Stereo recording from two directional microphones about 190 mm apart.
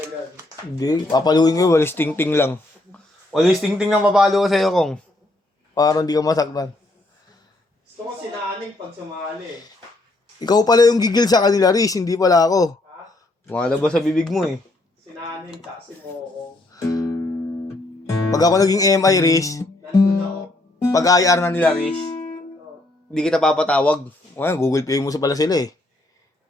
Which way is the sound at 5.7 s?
20° left (ahead or behind).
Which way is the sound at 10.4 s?
20° left (ahead or behind).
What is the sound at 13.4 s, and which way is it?
Speech, 5° left (ahead or behind).